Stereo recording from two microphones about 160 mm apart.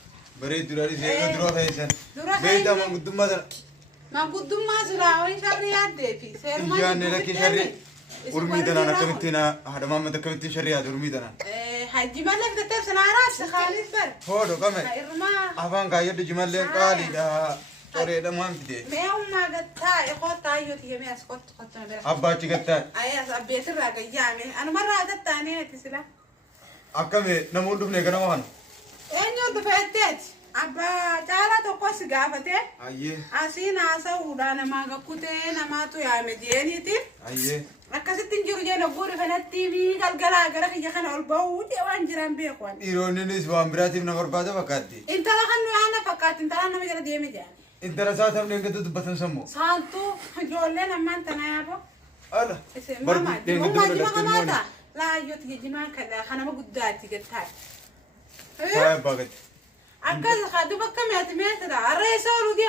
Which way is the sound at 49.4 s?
10° right (ahead or behind).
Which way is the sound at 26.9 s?
15° left (ahead or behind).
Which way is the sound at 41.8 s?
10° right (ahead or behind).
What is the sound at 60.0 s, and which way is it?
A woman's voice, 15° right (ahead or behind).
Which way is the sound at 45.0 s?
20° right (ahead or behind).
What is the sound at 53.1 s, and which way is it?
A man's voice, 10° left (ahead or behind).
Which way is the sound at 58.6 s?
15° right (ahead or behind).